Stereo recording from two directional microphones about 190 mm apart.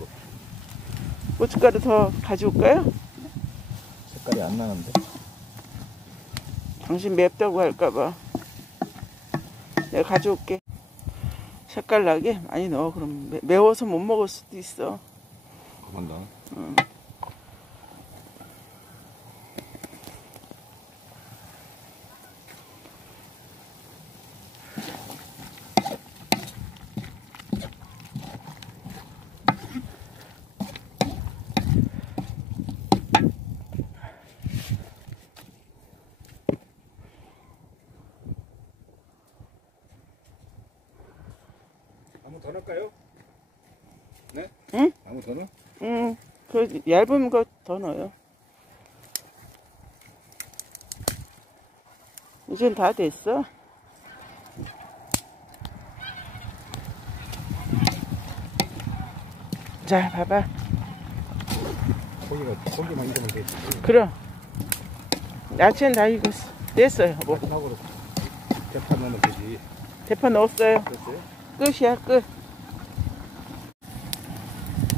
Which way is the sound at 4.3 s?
20° right (ahead or behind).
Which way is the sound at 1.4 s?
Centre (ahead or behind).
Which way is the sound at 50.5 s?
50° right (ahead or behind).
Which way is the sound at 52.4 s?
10° right (ahead or behind).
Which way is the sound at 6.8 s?
Centre (ahead or behind).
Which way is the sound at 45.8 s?
10° right (ahead or behind).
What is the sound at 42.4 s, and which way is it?
Speech, 60° right (ahead or behind).